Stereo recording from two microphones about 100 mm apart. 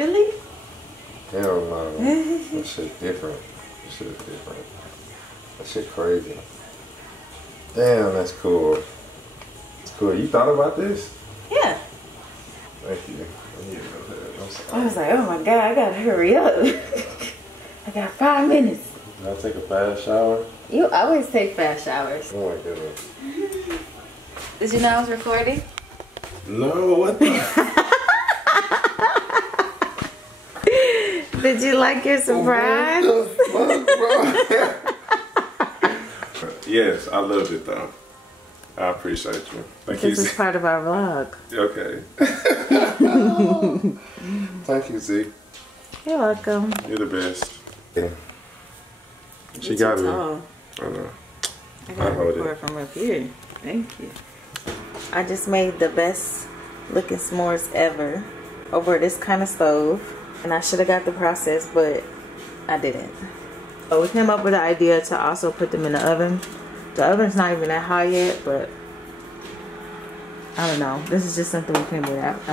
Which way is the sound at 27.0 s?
5° left (ahead or behind).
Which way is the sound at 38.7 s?
Centre (ahead or behind).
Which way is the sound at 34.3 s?
5° left (ahead or behind).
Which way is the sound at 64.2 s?
35° left (ahead or behind).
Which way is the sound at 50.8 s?
5° right (ahead or behind).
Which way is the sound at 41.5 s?
5° right (ahead or behind).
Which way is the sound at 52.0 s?
Centre (ahead or behind).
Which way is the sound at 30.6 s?
10° left (ahead or behind).